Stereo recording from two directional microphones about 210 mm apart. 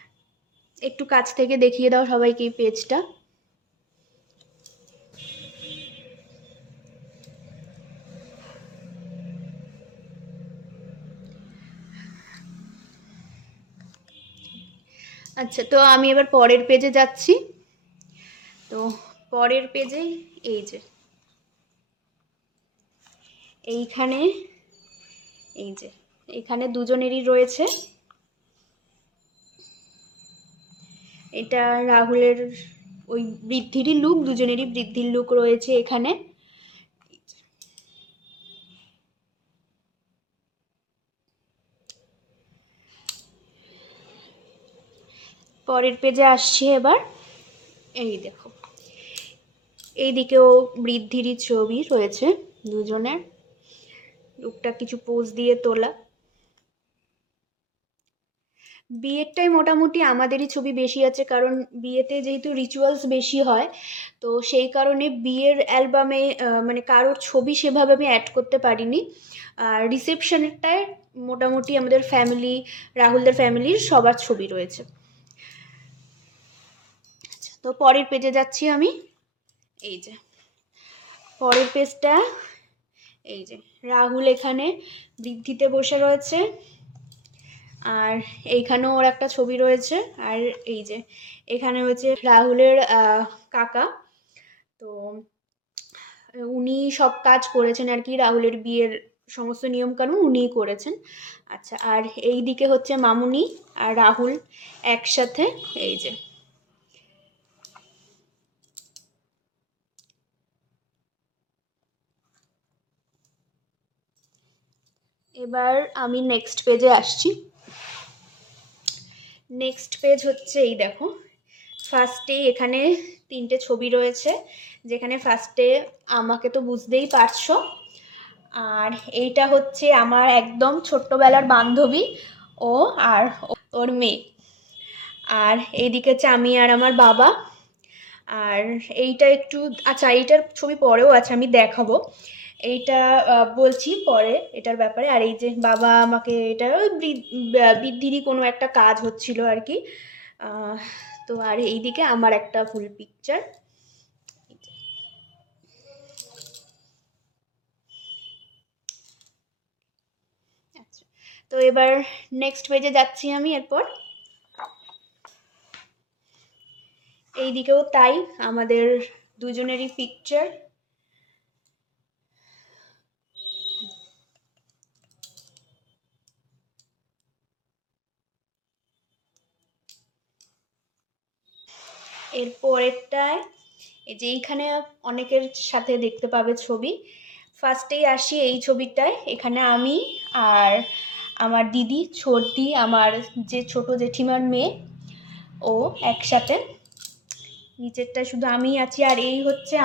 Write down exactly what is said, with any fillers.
একটু কাছ থেকে দেখিয়ে দাও সবাইকে এই পেজটা। আচ্ছা, তো আমি এবার পরের পেজে যাচ্ছি। তো পরের পেজে এই যে এইখানে এই যে এখানে দুজনেরই রয়েছে। এটা রাহুলের ওই বৃদ্ধিরই লুক, দুজনেরই বৃদ্ধির লুক রয়েছে এখানে। পরের পেজে আসছি এবার। এই দেখো এই দিকেও বৃদ্ধিরই ছবি রয়েছে, দুজনের লুকটা কিছু পোজ দিয়ে তোলা। বিয়েরটাই মোটামুটি আমাদেরই ছবি বেশি আছে, কারণ বিয়েতে যেহেতু রিচুয়ালস বেশি হয়, তো সেই কারণে বিয়ের অ্যালবামে মানে কারোর ছবি সেভাবে আমি অ্যাড করতে পারিনি। আর রিসেপশনেরটায় মোটামুটি আমাদের ফ্যামিলি, রাহুলদের ফ্যামিলির সবার ছবি রয়েছে। তো পরের পেজে যাচ্ছি আমি। এই যে পরের পেজটা, এই যে রাহুল এখানে বৃদ্ধিতে বসে রয়েছে, আর এইখানেও ওর একটা ছবি রয়েছে। আর এই যে এখানে হচ্ছে রাহুলের কাকা, তো উনি সব কাজ করেছেন আর কি, রাহুলের বিয়ের সমস্ত নিয়মকানুন উনিই করেছেন। আচ্ছা, আর এই দিকে হচ্ছে মামুনি আর রাহুল একসাথে। এই যে এবার আমি নেক্সট পেজে আসছি। নেক্সট পেজ হচ্ছে এই দেখো, ফার্স্টে এখানে তিনটে ছবি রয়েছে, যেখানে ফার্স্টে আমাকে তো বুঝতেই পারছো। আর এইটা হচ্ছে আমার একদম ছোট্টবেলার বান্ধবী ও আর ওর মেয়ে। আর এইদিকে হচ্ছে আমি আর আমার বাবা। আর এইটা একটু, আচ্ছা এইটার ছবি পরেও আছে, আমি দেখাবো, এইটা বলছি পরে এটার ব্যাপারে। আর এই যে বাবা আমাকে, এটা বৃদ্ধিরই কোনো একটা কাজ হচ্ছিল আর কি। তো আর এইদিকে আমার একটা ফুল পিকচার। আচ্ছা, তো এবার নেক্সট পেজে যাচ্ছি আমি। এরপর এইদিকেও তাই, আমাদের দুজনেরই পিকচার। এর পরেরটায় এই যে এইখানে অনেকের সাথে দেখতে পাবে ছবি। ফার্স্টেই আসি এই ছবিটায়, এখানে আমি আর আমার দিদি ছোটদি, আমার যে ছোট জেঠিমার মেয়ে, ও একসাথে। নিচেরটায় শুধু আমি আছি। আর এই হচ্ছে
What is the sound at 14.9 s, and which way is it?
A woman's voice, 50° right (ahead or behind).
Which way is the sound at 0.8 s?
45° right (ahead or behind).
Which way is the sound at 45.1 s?
25° right (ahead or behind).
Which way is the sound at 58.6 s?
35° right (ahead or behind).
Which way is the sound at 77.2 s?
35° right (ahead or behind).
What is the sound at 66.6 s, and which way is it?
A woman's voice, 40° right (ahead or behind).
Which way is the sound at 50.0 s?
40° right (ahead or behind).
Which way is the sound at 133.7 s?
35° right (ahead or behind).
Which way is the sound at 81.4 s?
30° right (ahead or behind).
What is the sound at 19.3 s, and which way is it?
A woman's voice, 45° right (ahead or behind).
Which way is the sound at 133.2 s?
20° right (ahead or behind).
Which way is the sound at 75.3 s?
40° right (ahead or behind).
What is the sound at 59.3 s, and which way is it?
A woman's voice, 40° right (ahead or behind).